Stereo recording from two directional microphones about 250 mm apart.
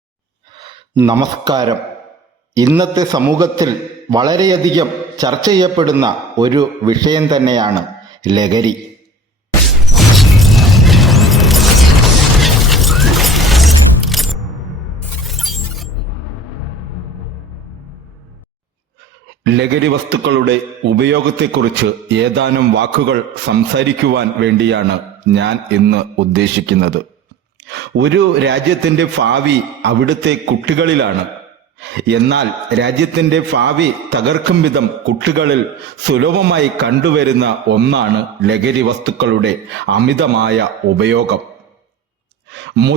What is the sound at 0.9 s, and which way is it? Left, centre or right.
A man's voice, centre.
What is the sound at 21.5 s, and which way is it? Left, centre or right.
A man's voice, right.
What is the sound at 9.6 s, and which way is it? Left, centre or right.
Music, centre.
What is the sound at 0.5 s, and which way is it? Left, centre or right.
Gasp, centre.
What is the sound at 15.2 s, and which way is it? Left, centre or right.
Music, centre.